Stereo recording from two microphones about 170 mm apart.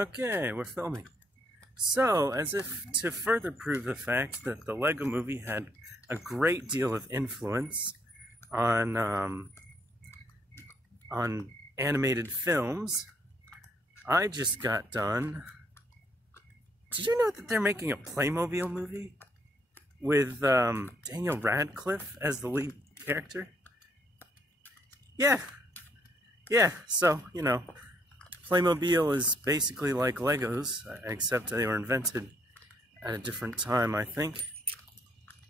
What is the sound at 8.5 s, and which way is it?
Speech, 15° right (ahead or behind).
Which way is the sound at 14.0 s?
20° right (ahead or behind).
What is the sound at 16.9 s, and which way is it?
Speech, 25° right (ahead or behind).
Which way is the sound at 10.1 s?
15° left (ahead or behind).